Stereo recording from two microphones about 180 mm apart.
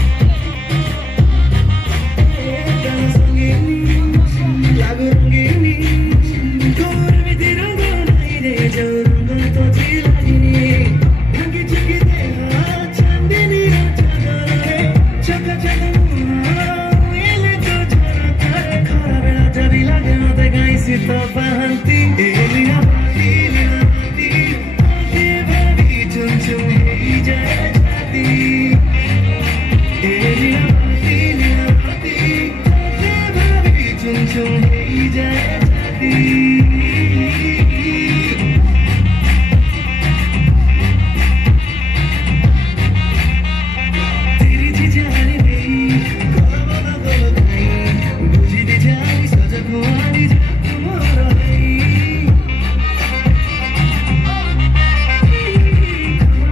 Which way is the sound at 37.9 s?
35° left (ahead or behind).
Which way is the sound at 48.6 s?
30° left (ahead or behind).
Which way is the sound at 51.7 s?
35° left (ahead or behind).